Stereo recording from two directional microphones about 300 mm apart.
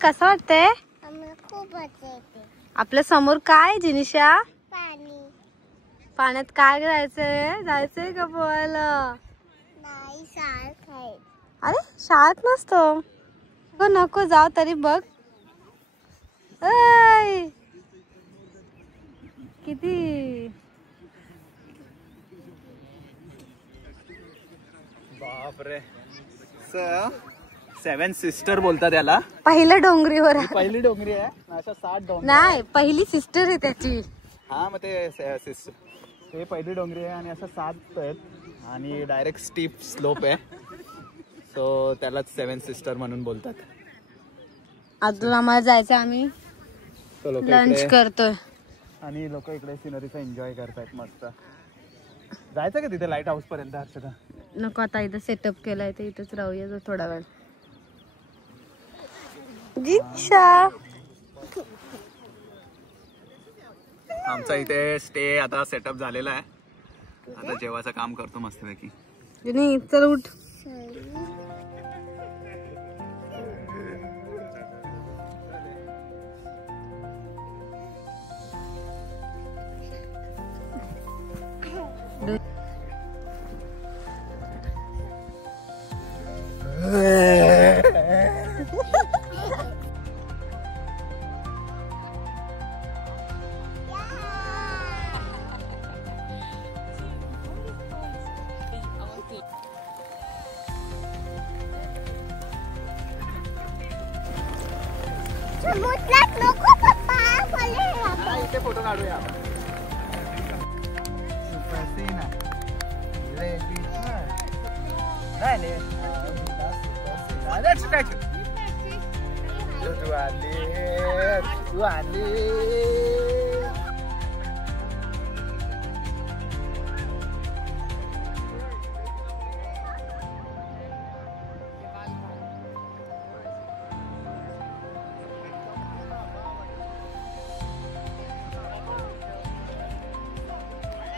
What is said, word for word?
कसा वाटतंय? खूप आपल्या समोर काय जिनिशा? पाणी. पाण्यात काय जायचंय? जायचंय का पोहायला? नाही, शाळेत आहे. अरे शाळेत नसतो. हो नको जाऊ तरी बघ. ऐ किती बापरे. सेवन सिस्टर बोलतात त्याला. पहिल्या डोंगरीवर पहिली डोंगरी आहे. अशा सात डोंगरी नाही, पहिली सिस्टर आहे त्याची. हा मग ते सिस्टर ते पहिली डोंगरी आहे आणि असं सात आहेत आणि डायरेक्ट स्टीप स्लोप आहे. सो त्यालाच सेवन सिस्टर म्हणून बोलतात. अजून आम्हाला जायचं, आम्ही लंच करतोय आणि लोक इकडे सिनरीचा एन्जॉय करतायत मस्त. जायचं का तिथे लाईट हाऊस पर्यंत? हर्षदा नको, आता इथं सेटअप केलाय तर इथंच राहूया थोडा वेळ. दीक्षा आमचा इथे स्टे आता सेटअप झालेला आहे. आता जेवायचं काम करतो मस्तपैकी. नाही चल उठ. फोटो काढूया आपण.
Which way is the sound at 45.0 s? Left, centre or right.
Centre.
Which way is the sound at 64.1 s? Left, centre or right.
Centre.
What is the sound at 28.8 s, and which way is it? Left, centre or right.
A man's voice, centre.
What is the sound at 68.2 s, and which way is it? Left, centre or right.
Speech, right.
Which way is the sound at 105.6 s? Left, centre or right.
Centre.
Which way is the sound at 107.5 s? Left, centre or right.
Centre.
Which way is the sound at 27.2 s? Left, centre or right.
Centre.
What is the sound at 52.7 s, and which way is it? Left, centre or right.
Speech, centre.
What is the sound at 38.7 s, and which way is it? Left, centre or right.
Speech, left.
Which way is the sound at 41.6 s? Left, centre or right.
Left.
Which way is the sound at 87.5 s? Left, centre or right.
Left.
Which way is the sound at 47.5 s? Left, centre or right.
Left.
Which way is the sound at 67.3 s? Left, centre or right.
Centre.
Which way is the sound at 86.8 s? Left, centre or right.
Centre.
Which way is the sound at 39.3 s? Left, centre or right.
Left.